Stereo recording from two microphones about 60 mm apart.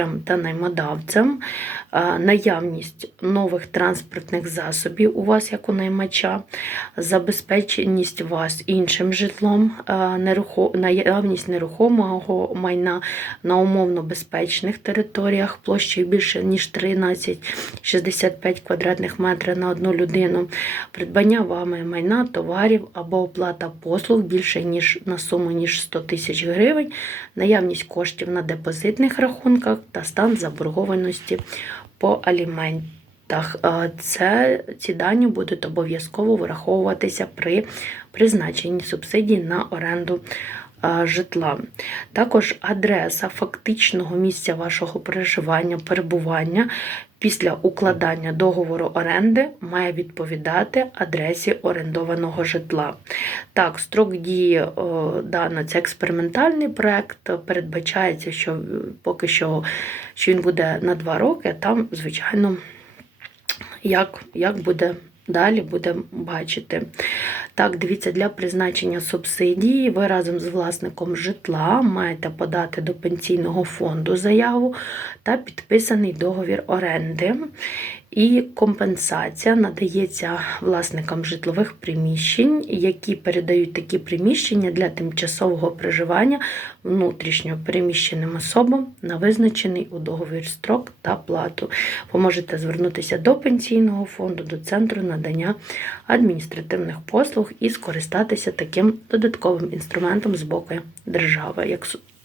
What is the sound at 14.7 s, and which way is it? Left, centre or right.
Speech, left.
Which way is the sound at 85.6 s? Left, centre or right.
Left.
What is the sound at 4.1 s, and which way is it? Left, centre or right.
Speech, left.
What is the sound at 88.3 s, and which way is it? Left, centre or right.
Speech, left.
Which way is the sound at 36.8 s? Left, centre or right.
Left.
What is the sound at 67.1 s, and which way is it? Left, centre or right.
Speech, left.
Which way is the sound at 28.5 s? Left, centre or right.
Left.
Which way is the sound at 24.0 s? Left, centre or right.
Left.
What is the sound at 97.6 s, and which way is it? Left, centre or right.
Speech, left.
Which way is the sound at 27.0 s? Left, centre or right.
Left.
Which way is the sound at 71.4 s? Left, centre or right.
Left.